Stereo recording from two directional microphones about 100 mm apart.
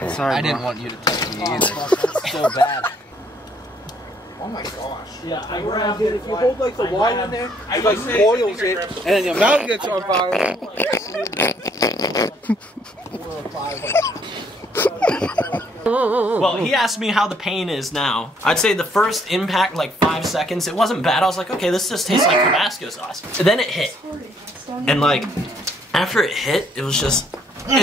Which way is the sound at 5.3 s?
45° left (ahead or behind).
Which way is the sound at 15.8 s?
15° right (ahead or behind).